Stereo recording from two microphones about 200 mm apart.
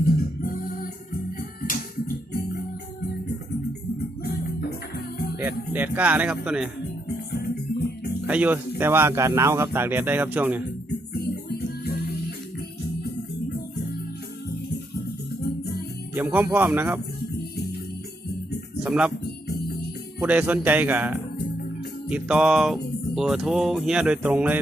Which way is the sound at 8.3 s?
5° right (ahead or behind).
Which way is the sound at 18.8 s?
5° right (ahead or behind).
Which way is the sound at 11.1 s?
55° left (ahead or behind).